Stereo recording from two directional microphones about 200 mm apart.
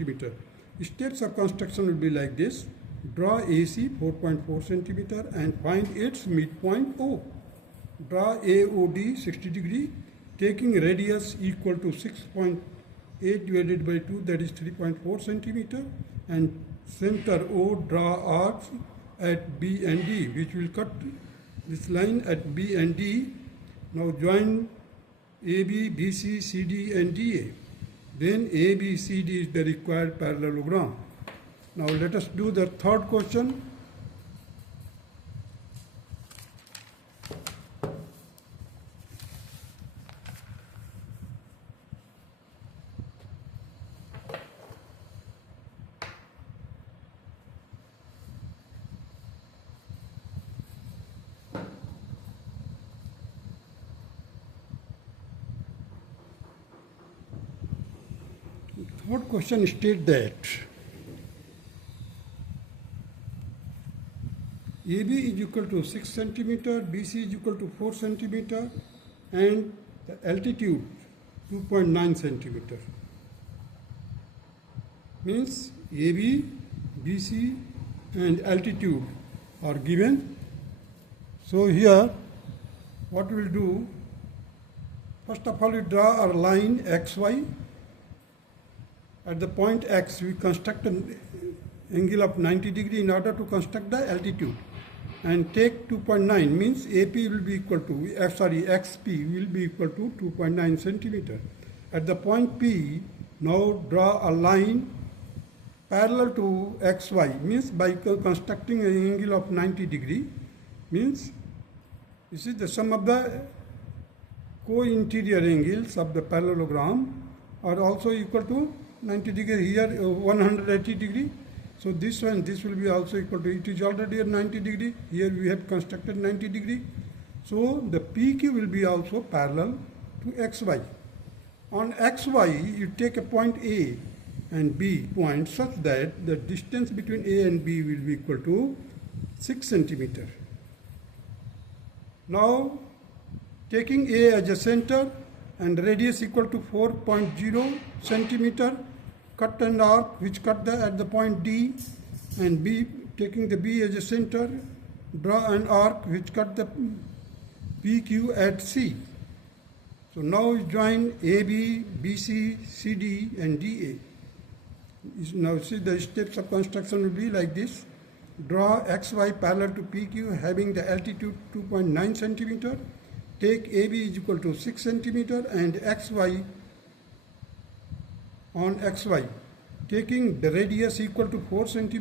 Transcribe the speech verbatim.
centimeter. Steps of construction will be like this. Draw A C four point four centimeter and find its midpoint O. Draw A O D sixty degree, taking radius equal to six point eight divided by two, that is three point four centimeter, and center O. Draw arcs at B and D, which will cut this line at B and D. Now join A B, B C, C D and D A. Then A B C D is the required parallelogram. Now let us do the third question. Third question states that A B is equal to six centimeter, B C is equal to four centimeter, and the altitude two point nine centimeter. Means A B, B C and altitude are given. So here what we will do, first of all we draw our line X Y. At the point X, we construct an angle of ninety degree in order to construct the altitude, and take two point nine, means A P will be equal to, uh, sorry, X P will be equal to two point nine centimeter. At the point P, now draw a line parallel to X Y, means by constructing an angle of ninety degree, means this is the sum of the co-interior angles of the parallelogram are also equal to ninety degree, here uh, one hundred eighty degree. So this one, this will be also equal to, it is already at ninety degree, here we have constructed ninety degree. So the P Q will be also parallel to X Y. On X Y, you take a point A and B point such that the distance between A and B will be equal to six centimeter. Now taking A as a center and radius equal to four point zero centimeter, cut an arc which cut the, at the point D, and B, taking the B as a center, draw an arc which cut the P Q at C. So now we join A B, B C, C D and D A. Now see the steps of construction will be like this. Draw X Y parallel to P Q having the altitude two point nine centimeter. Take A B is equal to six centimeter and X Y on X Y, taking the radius equal to four centimeter.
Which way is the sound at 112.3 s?
60° right (ahead or behind).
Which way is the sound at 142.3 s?
60° right (ahead or behind).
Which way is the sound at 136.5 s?
60° right (ahead or behind).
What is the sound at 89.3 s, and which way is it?
Speech, 60° right (ahead or behind).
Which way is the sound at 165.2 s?
60° right (ahead or behind).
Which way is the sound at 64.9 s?
60° right (ahead or behind).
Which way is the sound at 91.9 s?
60° right (ahead or behind).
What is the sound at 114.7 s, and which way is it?
A man's voice, 60° right (ahead or behind).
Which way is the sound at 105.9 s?
60° right (ahead or behind).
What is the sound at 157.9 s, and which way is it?
Speech, 60° right (ahead or behind).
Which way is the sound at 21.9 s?
60° right (ahead or behind).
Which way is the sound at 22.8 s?
60° right (ahead or behind).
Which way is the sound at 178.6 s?
60° right (ahead or behind).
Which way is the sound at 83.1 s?
60° right (ahead or behind).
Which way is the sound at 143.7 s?
60° right (ahead or behind).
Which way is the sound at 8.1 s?
60° right (ahead or behind).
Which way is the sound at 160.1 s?
60° right (ahead or behind).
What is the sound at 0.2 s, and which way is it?
A man's voice, 60° right (ahead or behind).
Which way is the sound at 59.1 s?
60° right (ahead or behind).